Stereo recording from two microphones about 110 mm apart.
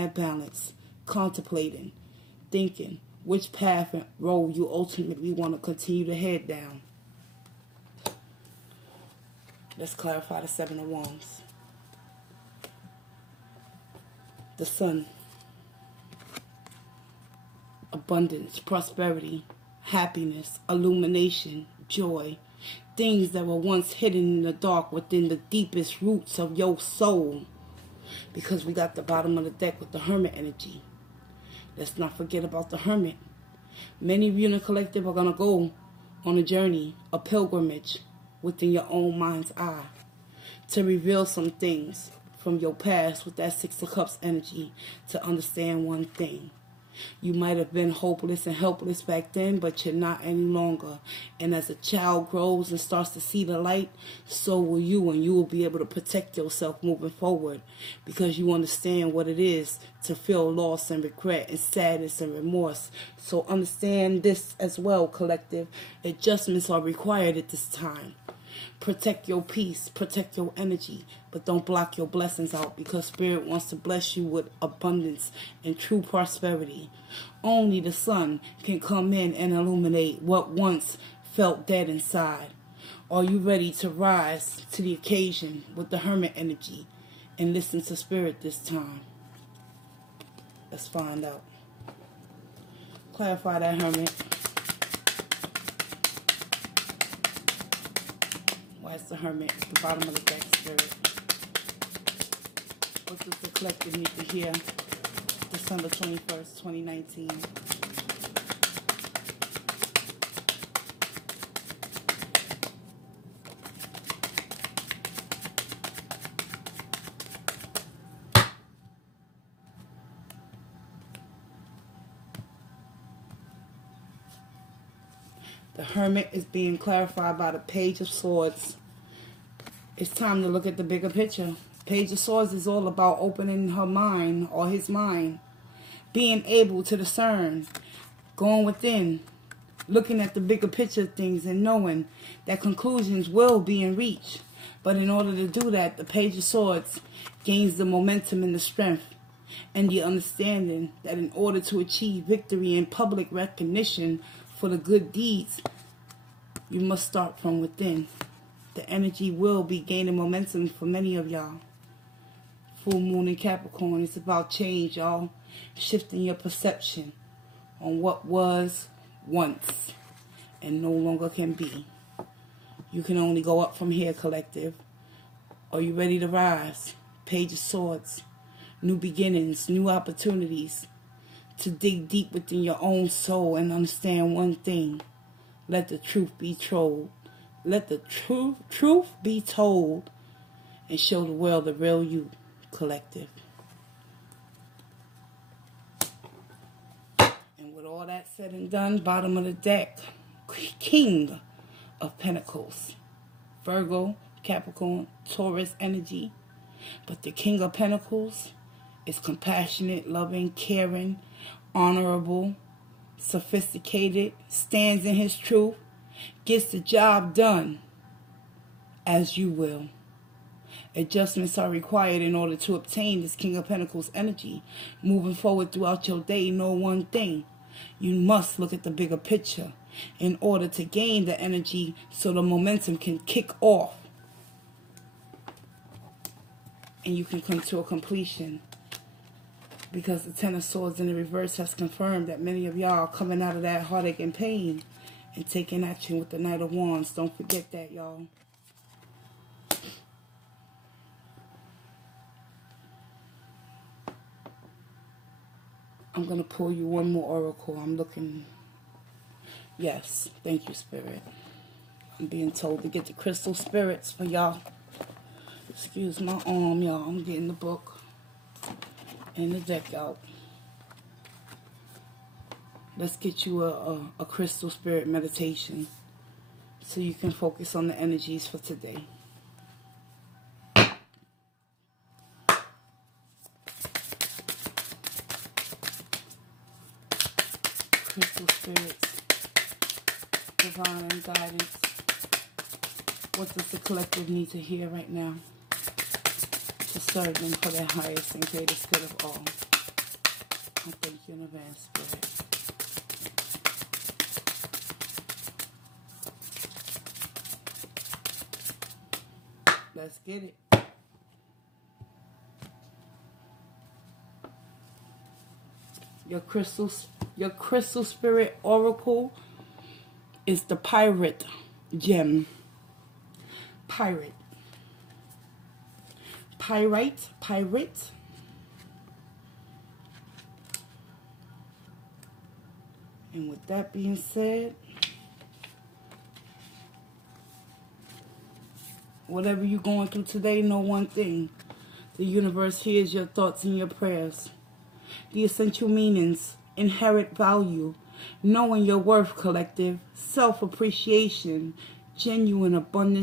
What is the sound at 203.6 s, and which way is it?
Speech, 65° right (ahead or behind).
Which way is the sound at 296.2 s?
20° right (ahead or behind).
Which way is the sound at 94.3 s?
15° right (ahead or behind).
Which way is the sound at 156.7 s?
40° right (ahead or behind).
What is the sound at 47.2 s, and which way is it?
Speech, 45° right (ahead or behind).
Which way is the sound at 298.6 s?
15° right (ahead or behind).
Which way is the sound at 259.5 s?
50° right (ahead or behind).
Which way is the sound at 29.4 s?
45° right (ahead or behind).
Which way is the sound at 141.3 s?
40° right (ahead or behind).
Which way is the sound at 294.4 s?
50° right (ahead or behind).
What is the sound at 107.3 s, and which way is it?
Shuffling cards, 20° right (ahead or behind).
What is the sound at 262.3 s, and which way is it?
Speech, 65° right (ahead or behind).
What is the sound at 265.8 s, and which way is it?
Speech, 50° right (ahead or behind).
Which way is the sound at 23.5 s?
50° right (ahead or behind).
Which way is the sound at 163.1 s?
50° right (ahead or behind).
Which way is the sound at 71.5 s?
50° right (ahead or behind).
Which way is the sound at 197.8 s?
60° right (ahead or behind).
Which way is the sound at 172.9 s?
50° right (ahead or behind).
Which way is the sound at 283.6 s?
20° right (ahead or behind).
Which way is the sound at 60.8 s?
45° right (ahead or behind).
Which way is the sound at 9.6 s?
65° right (ahead or behind).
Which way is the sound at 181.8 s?
50° right (ahead or behind).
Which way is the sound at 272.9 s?
55° right (ahead or behind).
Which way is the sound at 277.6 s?
60° right (ahead or behind).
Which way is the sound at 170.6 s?
50° right (ahead or behind).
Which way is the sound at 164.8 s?
45° right (ahead or behind).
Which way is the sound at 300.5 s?
15° right (ahead or behind).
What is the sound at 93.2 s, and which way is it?
Speech, 60° right (ahead or behind).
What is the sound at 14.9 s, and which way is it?
Speech, 60° right (ahead or behind).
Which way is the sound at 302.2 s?
15° right (ahead or behind).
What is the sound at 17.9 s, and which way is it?
Speech, 45° right (ahead or behind).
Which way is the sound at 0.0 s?
45° right (ahead or behind).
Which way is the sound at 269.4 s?
60° right (ahead or behind).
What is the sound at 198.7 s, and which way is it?
Speech, 60° right (ahead or behind).